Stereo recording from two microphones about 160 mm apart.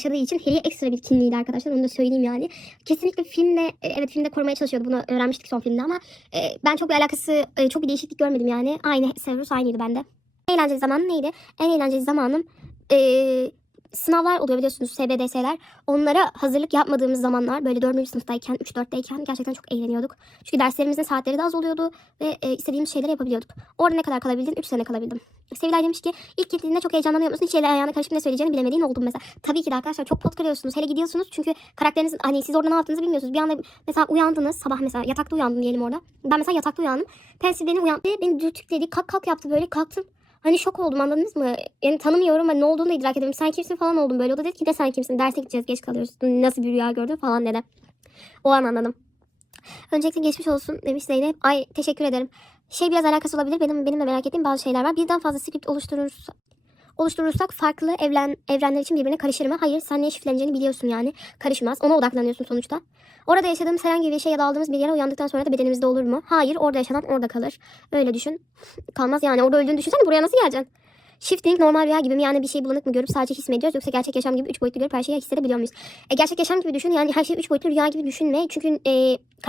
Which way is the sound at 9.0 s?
35° left (ahead or behind).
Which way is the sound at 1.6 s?
Centre (ahead or behind).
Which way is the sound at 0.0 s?
Centre (ahead or behind).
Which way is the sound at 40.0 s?
5° right (ahead or behind).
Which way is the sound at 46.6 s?
35° left (ahead or behind).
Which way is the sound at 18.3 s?
30° left (ahead or behind).